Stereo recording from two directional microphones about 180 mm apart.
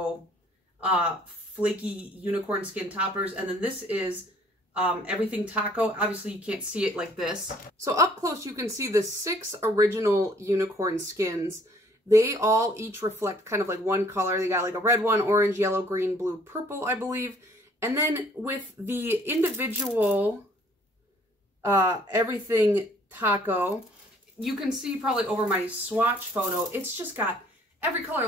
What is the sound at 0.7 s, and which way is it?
A woman's voice, 5° right (ahead or behind).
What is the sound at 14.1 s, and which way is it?
Speech, 15° right (ahead or behind).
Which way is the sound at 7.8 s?
15° right (ahead or behind).